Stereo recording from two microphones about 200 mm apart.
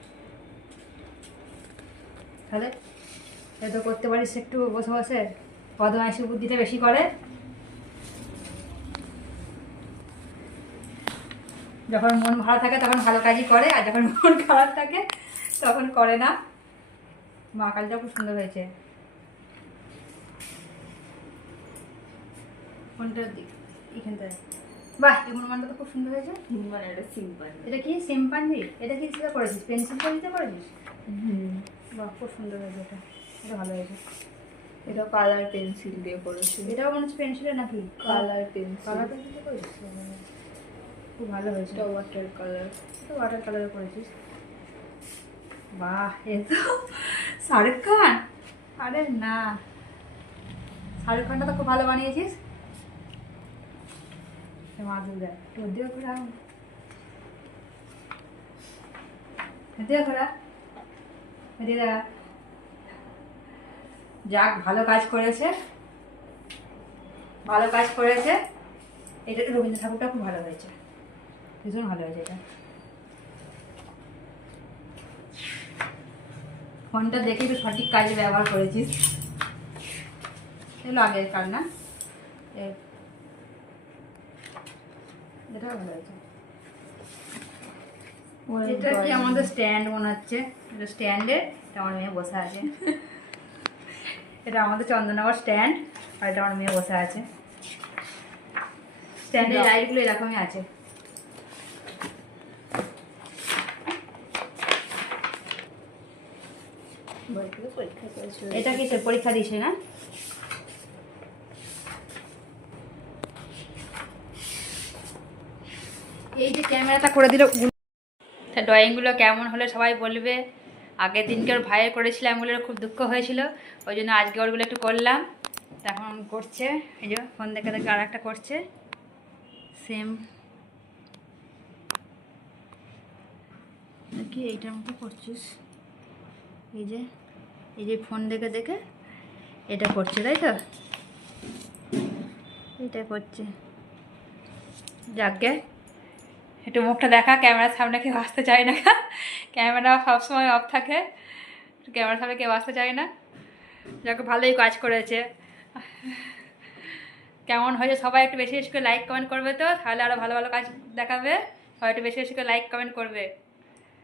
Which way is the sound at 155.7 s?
Centre (ahead or behind).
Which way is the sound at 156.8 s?
Centre (ahead or behind).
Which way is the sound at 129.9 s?
5° left (ahead or behind).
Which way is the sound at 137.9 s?
10° left (ahead or behind).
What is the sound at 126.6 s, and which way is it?
A woman's voice, centre (ahead or behind).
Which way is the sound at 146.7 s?
Centre (ahead or behind).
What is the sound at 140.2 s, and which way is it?
Speech, 20° right (ahead or behind).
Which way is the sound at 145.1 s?
5° left (ahead or behind).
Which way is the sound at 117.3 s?
Centre (ahead or behind).